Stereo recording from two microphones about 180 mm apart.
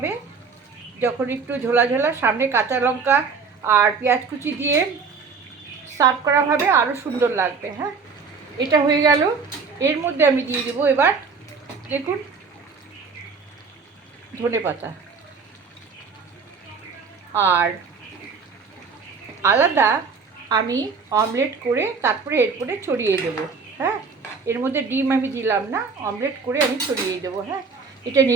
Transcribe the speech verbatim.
যখন একটু ঝোলা ঝোলা সামনে কাঁচা লঙ্কা আর পেঁয়াজ কুচি দিয়ে সার্ভ করা হবে আরও সুন্দর লাগবে। হ্যাঁ, এটা হয়ে গেল। এর মধ্যে আমি দিয়ে দেবো এবার দেখুন ধনে পাতা, আর আলাদা আমি অমলেট করে তারপরে এরপরে ছড়িয়ে দেবো। হ্যাঁ, এর মধ্যে ডিম আমি দিলাম না, অমলেট করে আমি ছড়িয়ে দেবো। হ্যাঁ, এটা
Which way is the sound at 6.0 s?
15° right (ahead or behind).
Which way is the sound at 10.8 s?
10° right (ahead or behind).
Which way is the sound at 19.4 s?
15° right (ahead or behind).